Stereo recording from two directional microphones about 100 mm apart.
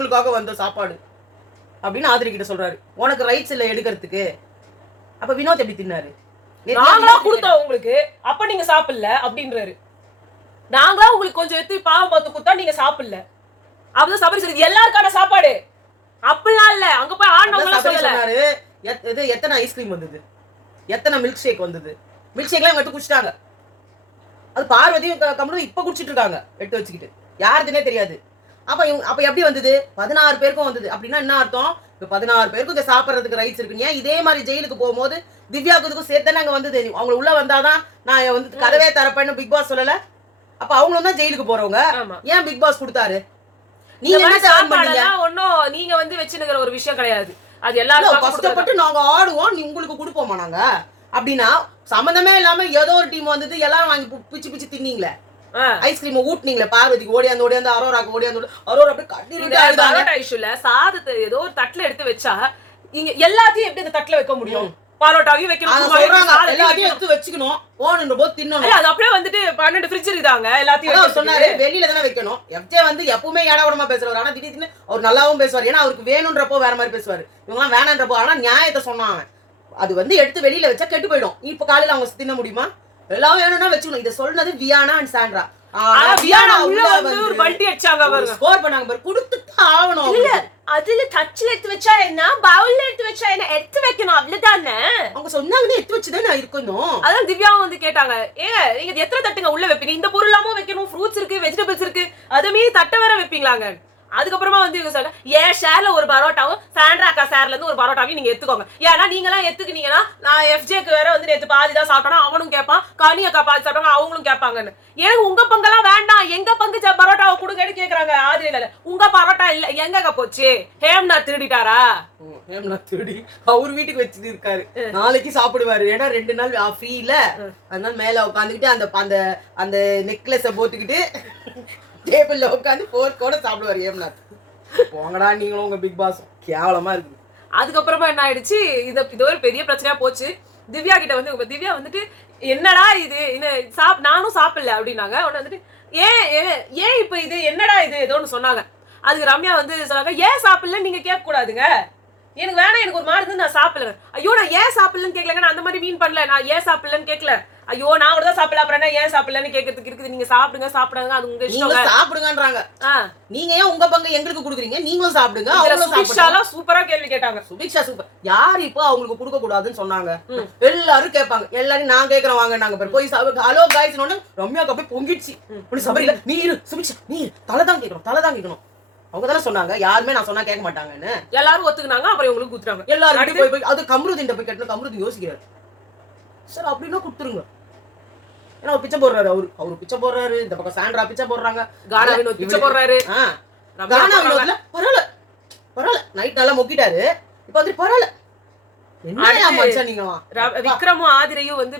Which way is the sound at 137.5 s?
25° left (ahead or behind).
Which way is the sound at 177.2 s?
40° right (ahead or behind).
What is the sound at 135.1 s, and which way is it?
Speech, 40° right (ahead or behind).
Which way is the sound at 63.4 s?
5° left (ahead or behind).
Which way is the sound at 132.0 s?
50° right (ahead or behind).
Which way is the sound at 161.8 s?
40° right (ahead or behind).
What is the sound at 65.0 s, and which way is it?
A woman's voice, 20° left (ahead or behind).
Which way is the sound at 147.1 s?
10° left (ahead or behind).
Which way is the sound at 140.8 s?
20° left (ahead or behind).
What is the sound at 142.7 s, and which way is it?
A woman's voice, 25° left (ahead or behind).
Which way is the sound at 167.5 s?
45° right (ahead or behind).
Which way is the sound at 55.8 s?
40° right (ahead or behind).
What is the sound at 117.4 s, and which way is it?
A woman's voice, 5° left (ahead or behind).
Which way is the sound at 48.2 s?
30° right (ahead or behind).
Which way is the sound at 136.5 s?
25° right (ahead or behind).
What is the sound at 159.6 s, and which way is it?
A woman's voice, 25° left (ahead or behind).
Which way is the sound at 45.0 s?
20° left (ahead or behind).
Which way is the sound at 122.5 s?
45° right (ahead or behind).